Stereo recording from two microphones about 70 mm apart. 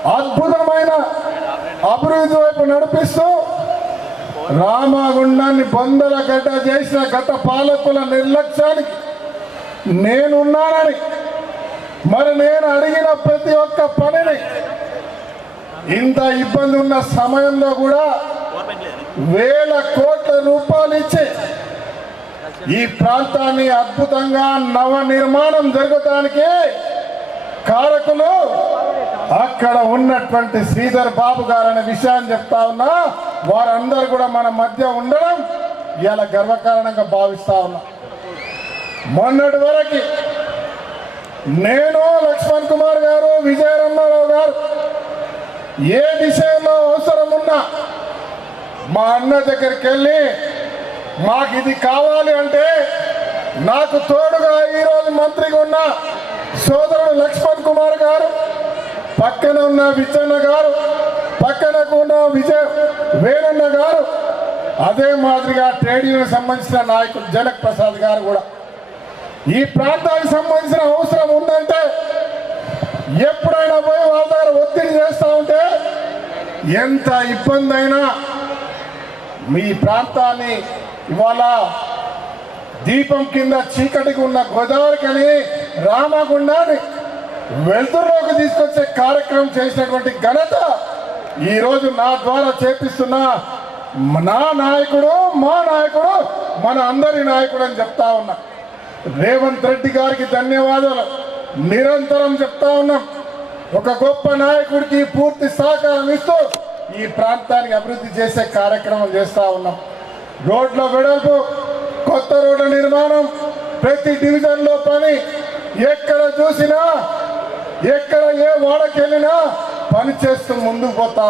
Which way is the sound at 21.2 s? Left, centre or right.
Centre.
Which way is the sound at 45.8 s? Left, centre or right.
Right.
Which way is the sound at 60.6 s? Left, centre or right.
Centre.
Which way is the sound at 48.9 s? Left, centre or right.
Right.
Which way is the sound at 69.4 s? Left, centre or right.
Centre.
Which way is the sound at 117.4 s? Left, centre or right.
Right.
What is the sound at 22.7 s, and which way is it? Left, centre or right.
A man's voice, right.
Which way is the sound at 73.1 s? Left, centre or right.
Right.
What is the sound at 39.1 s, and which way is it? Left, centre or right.
A man's voice, centre.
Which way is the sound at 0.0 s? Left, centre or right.
Right.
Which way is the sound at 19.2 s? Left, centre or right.
Right.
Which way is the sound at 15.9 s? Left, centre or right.
Centre.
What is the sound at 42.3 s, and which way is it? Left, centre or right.
A man's voice, centre.